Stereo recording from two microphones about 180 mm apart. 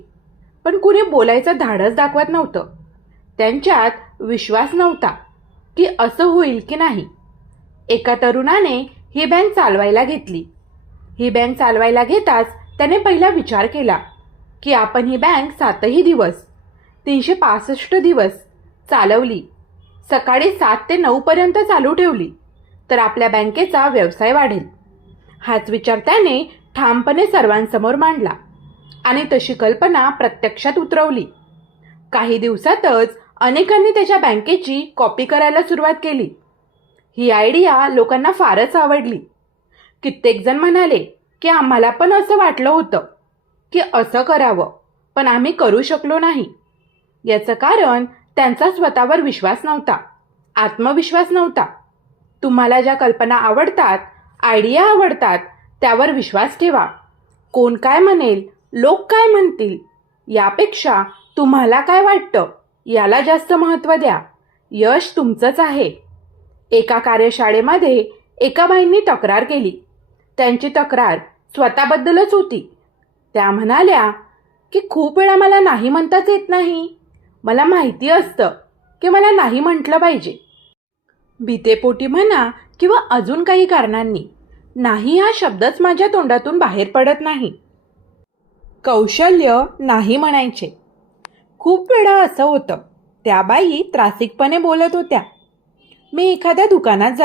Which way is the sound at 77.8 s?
30° right (ahead or behind).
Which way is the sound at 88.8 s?
25° right (ahead or behind).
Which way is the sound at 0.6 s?
25° right (ahead or behind).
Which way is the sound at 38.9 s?
30° right (ahead or behind).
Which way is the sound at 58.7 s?
25° right (ahead or behind).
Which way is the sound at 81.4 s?
25° right (ahead or behind).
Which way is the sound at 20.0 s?
25° right (ahead or behind).